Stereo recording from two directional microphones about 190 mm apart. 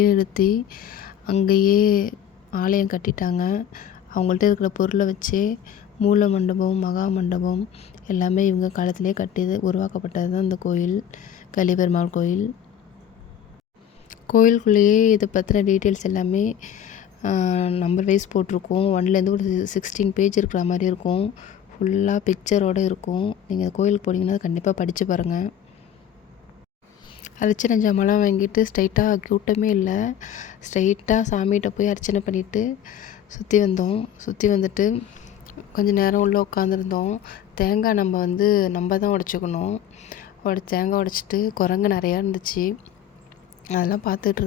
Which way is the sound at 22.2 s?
40° left (ahead or behind).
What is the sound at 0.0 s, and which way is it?
Speech, 50° left (ahead or behind).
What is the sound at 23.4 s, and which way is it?
Speech, 40° left (ahead or behind).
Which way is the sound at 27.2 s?
40° left (ahead or behind).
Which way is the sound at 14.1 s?
45° left (ahead or behind).